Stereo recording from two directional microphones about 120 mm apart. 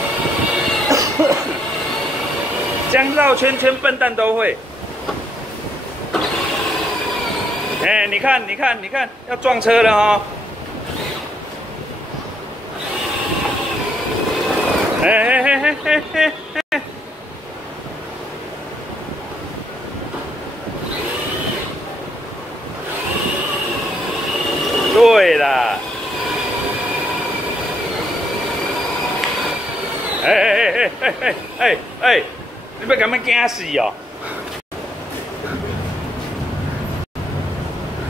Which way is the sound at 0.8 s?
30° right (ahead or behind).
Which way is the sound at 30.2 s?
5° right (ahead or behind).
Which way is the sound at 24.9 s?
Centre (ahead or behind).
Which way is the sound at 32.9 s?
5° right (ahead or behind).